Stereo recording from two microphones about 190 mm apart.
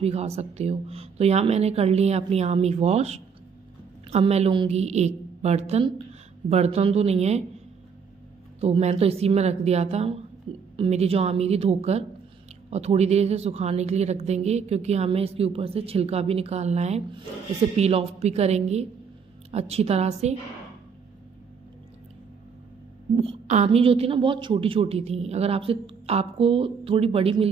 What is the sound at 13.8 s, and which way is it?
A woman's voice, 35° right (ahead or behind).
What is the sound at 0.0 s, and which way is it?
Speech, 35° right (ahead or behind).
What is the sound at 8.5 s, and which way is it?
A woman's voice, 35° right (ahead or behind).